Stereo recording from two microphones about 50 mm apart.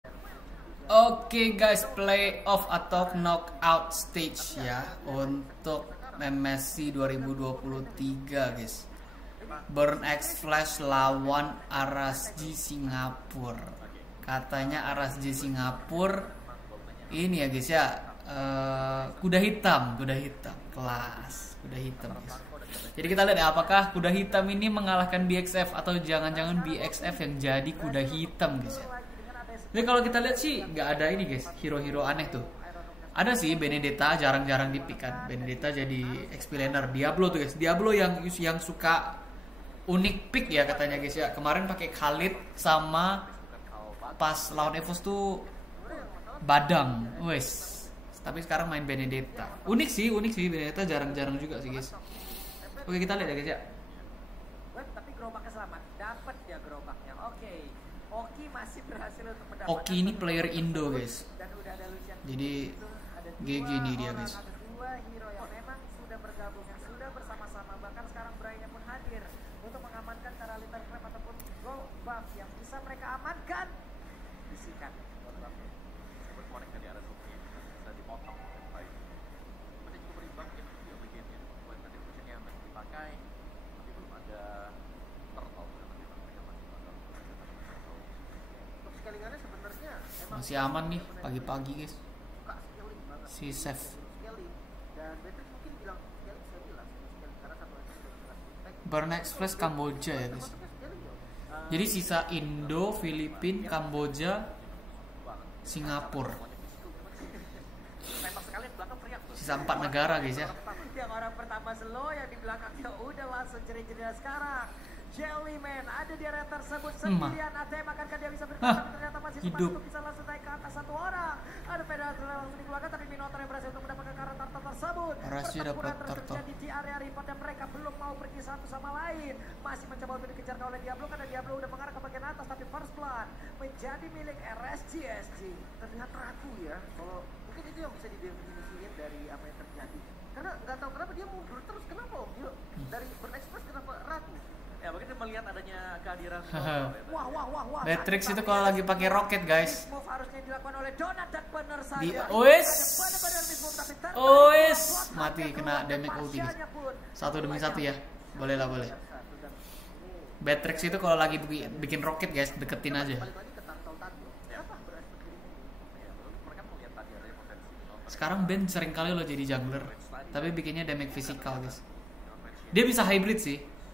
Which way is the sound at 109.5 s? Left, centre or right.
Centre.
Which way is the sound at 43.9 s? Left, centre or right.
Centre.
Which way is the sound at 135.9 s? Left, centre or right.
Centre.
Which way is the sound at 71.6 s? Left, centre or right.
Centre.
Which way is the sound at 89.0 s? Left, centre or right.
Centre.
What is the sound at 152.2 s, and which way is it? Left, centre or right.
Snake, centre.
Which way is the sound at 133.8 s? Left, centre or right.
Centre.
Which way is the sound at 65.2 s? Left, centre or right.
Centre.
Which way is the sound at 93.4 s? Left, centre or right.
Centre.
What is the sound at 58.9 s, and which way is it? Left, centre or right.
Speech, centre.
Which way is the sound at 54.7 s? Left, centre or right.
Centre.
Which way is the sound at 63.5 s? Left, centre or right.
Centre.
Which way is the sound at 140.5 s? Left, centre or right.
Centre.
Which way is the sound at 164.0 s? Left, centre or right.
Centre.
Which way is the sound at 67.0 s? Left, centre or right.
Centre.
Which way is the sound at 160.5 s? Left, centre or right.
Centre.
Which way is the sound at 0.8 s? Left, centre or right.
Centre.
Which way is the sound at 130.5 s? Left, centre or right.
Centre.